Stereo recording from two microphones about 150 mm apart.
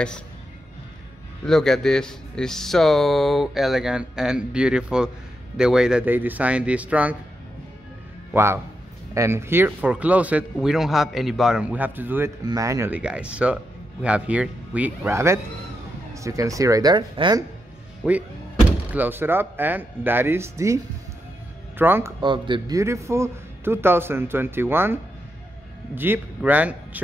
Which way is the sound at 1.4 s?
5° left (ahead or behind).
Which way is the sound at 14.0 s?
10° right (ahead or behind).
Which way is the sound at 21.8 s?
15° right (ahead or behind).